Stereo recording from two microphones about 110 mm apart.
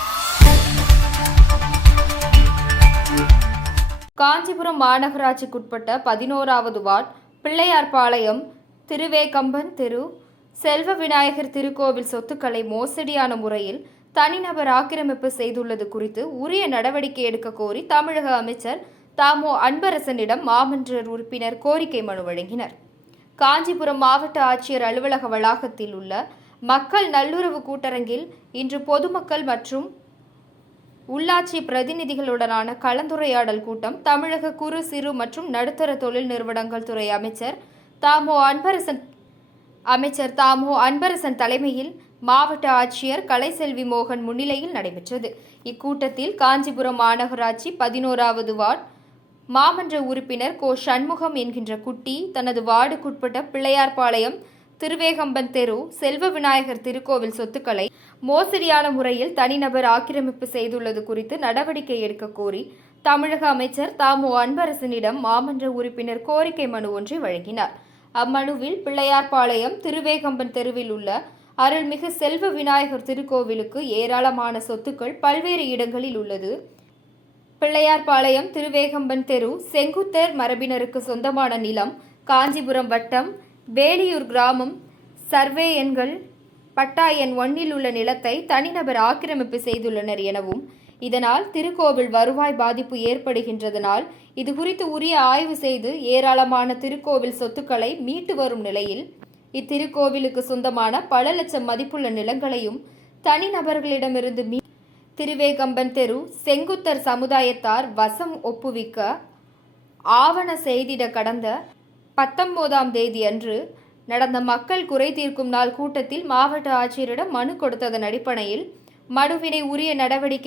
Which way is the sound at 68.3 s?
10° left (ahead or behind).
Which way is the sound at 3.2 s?
Centre (ahead or behind).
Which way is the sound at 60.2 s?
10° right (ahead or behind).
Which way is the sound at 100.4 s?
25° left (ahead or behind).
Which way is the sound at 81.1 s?
15° left (ahead or behind).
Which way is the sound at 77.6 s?
15° left (ahead or behind).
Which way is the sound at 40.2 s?
5° left (ahead or behind).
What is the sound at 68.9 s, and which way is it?
A woman's voice, 30° left (ahead or behind).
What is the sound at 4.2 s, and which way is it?
A woman's voice, 15° left (ahead or behind).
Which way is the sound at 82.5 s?
15° right (ahead or behind).